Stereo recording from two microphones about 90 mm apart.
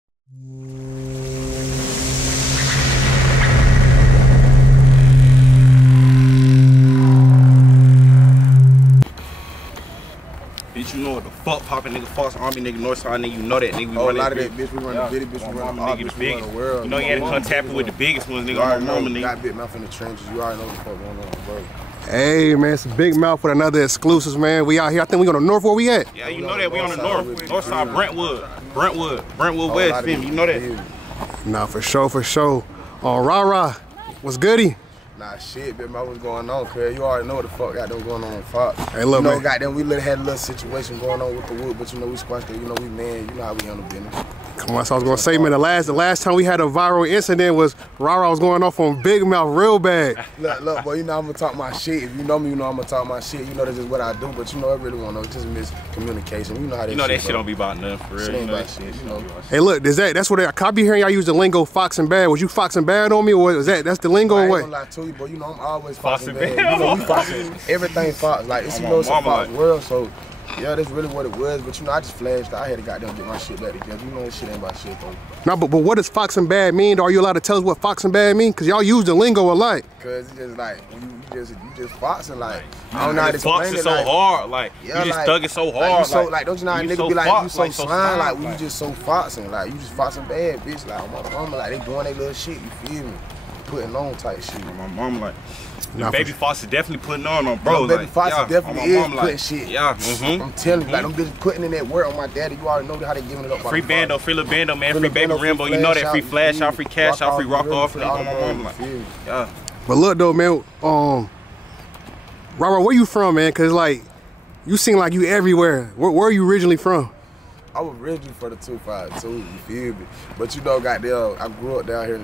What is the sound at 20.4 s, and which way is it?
Speech, 5° left (ahead or behind).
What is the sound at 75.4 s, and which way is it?
Speech, centre (ahead or behind).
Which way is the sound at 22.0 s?
5° right (ahead or behind).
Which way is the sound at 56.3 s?
Centre (ahead or behind).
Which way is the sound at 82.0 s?
Centre (ahead or behind).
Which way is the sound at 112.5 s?
Centre (ahead or behind).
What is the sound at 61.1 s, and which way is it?
Speech, centre (ahead or behind).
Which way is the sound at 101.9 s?
Centre (ahead or behind).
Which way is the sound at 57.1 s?
15° left (ahead or behind).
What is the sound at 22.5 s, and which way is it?
Speech, 15° right (ahead or behind).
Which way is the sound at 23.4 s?
Centre (ahead or behind).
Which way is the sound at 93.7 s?
Centre (ahead or behind).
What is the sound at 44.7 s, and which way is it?
Speech, centre (ahead or behind).